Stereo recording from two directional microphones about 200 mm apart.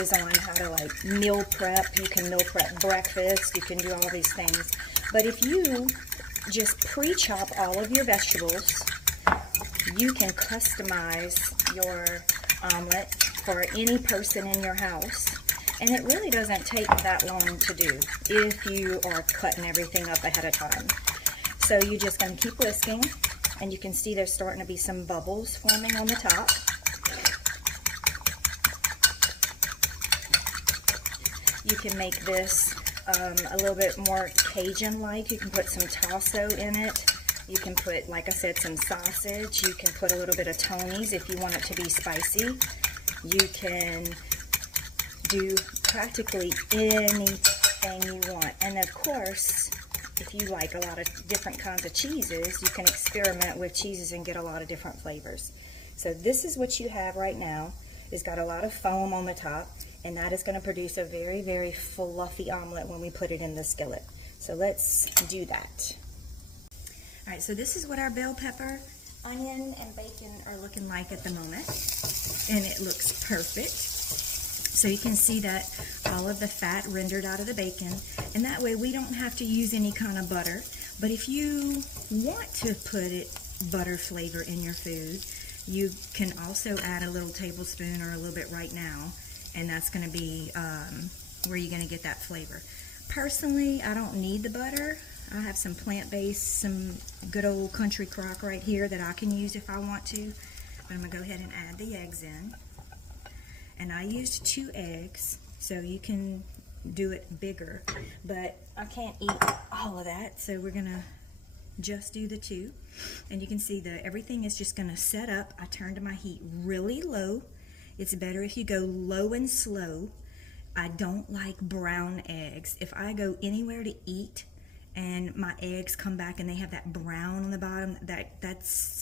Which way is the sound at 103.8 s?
55° left (ahead or behind).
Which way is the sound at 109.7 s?
20° left (ahead or behind).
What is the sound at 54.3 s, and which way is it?
Speech, 15° left (ahead or behind).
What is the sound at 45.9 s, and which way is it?
Speech, 15° left (ahead or behind).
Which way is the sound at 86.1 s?
55° left (ahead or behind).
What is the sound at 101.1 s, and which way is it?
Speech, 60° left (ahead or behind).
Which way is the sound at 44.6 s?
5° left (ahead or behind).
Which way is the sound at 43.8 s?
15° left (ahead or behind).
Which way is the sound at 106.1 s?
45° left (ahead or behind).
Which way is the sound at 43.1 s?
10° left (ahead or behind).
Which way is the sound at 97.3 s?
50° left (ahead or behind).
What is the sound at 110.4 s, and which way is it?
Speech, 50° left (ahead or behind).